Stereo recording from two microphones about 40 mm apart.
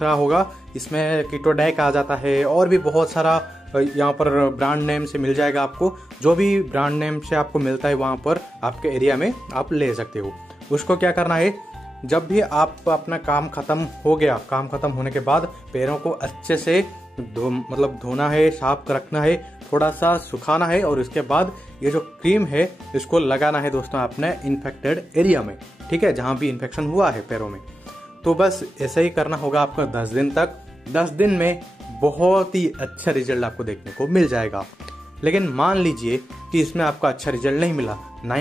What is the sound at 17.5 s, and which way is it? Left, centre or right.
Speech, centre.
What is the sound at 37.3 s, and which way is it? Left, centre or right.
Speech, left.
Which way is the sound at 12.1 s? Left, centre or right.
Centre.